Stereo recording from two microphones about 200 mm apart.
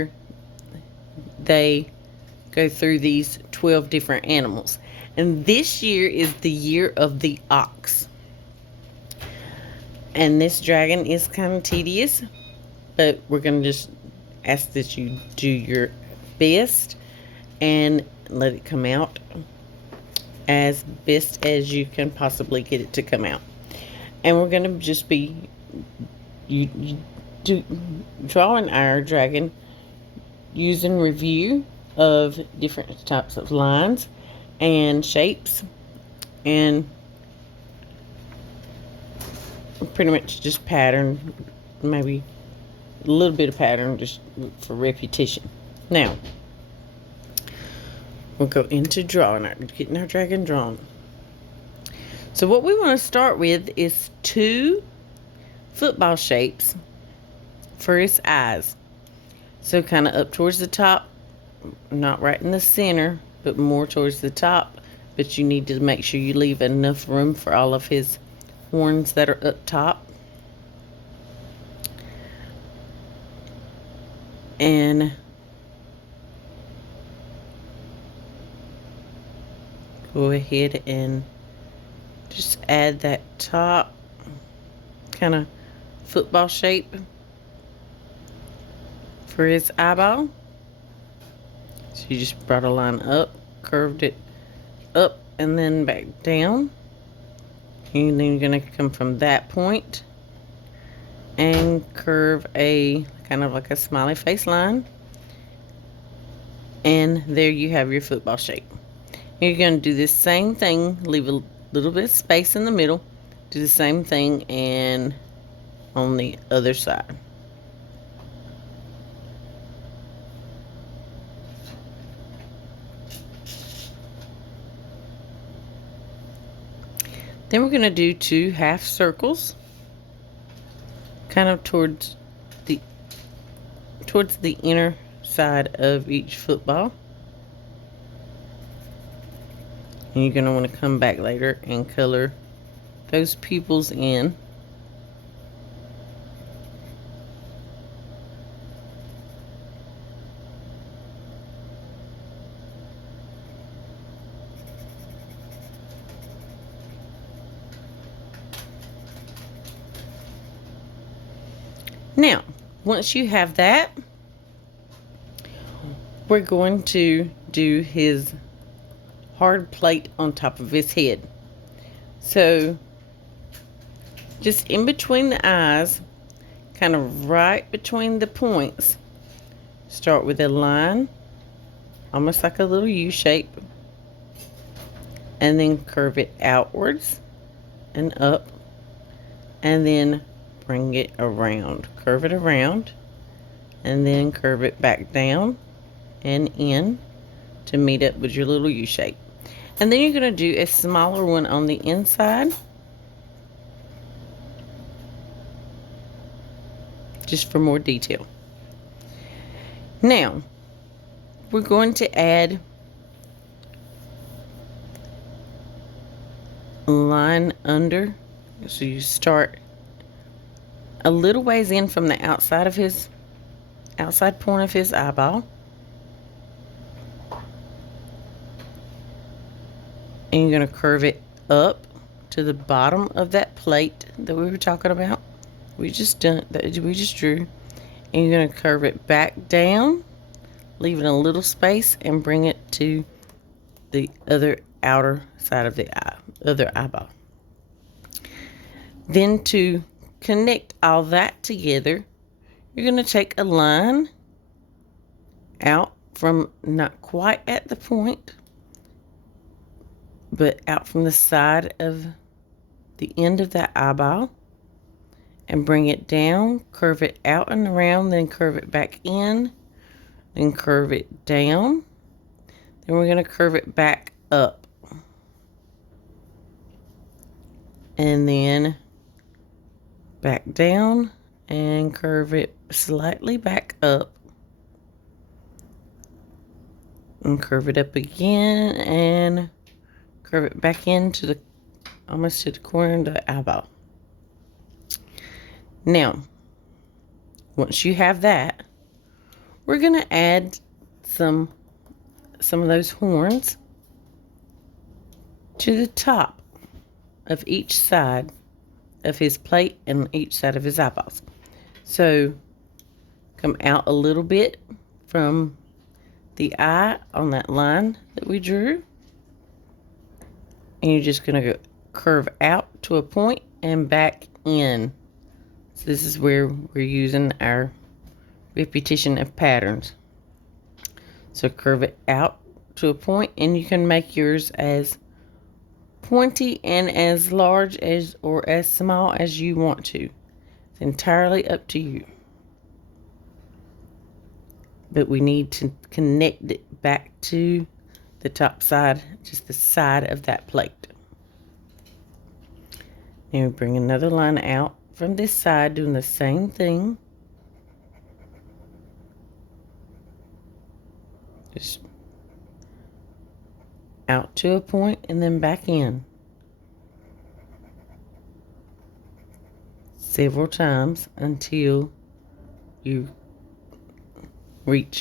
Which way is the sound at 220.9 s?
55° left (ahead or behind).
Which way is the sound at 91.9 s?
50° left (ahead or behind).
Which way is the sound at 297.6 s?
50° left (ahead or behind).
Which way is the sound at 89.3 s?
50° left (ahead or behind).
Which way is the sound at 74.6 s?
50° left (ahead or behind).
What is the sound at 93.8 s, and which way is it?
A woman's voice, 50° left (ahead or behind).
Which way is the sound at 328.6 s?
50° left (ahead or behind).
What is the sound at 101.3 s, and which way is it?
A woman's voice, 50° left (ahead or behind).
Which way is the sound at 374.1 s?
45° left (ahead or behind).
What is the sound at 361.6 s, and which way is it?
Speech, 45° left (ahead or behind).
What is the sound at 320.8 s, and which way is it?
Speech, 50° left (ahead or behind).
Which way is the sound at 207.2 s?
45° left (ahead or behind).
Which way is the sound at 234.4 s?
55° left (ahead or behind).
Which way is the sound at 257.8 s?
50° left (ahead or behind).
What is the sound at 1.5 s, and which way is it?
Speech, 50° left (ahead or behind).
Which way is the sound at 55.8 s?
45° left (ahead or behind).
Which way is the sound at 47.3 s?
40° left (ahead or behind).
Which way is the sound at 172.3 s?
45° left (ahead or behind).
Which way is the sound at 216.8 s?
55° left (ahead or behind).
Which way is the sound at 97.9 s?
50° left (ahead or behind).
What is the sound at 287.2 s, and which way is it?
Speech, 55° left (ahead or behind).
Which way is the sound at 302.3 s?
50° left (ahead or behind).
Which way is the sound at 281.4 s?
55° left (ahead or behind).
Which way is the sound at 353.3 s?
45° left (ahead or behind).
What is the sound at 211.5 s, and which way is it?
Speech, 50° left (ahead or behind).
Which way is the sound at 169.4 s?
40° left (ahead or behind).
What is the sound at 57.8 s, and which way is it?
Speech, 45° left (ahead or behind).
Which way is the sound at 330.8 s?
50° left (ahead or behind).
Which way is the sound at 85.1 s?
50° left (ahead or behind).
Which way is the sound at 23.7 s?
40° left (ahead or behind).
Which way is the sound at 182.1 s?
45° left (ahead or behind).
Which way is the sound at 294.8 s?
55° left (ahead or behind).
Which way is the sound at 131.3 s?
50° left (ahead or behind).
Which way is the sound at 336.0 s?
45° left (ahead or behind).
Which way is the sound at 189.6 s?
50° left (ahead or behind).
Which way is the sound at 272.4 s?
55° left (ahead or behind).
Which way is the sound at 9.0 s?
40° left (ahead or behind).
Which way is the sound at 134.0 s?
45° left (ahead or behind).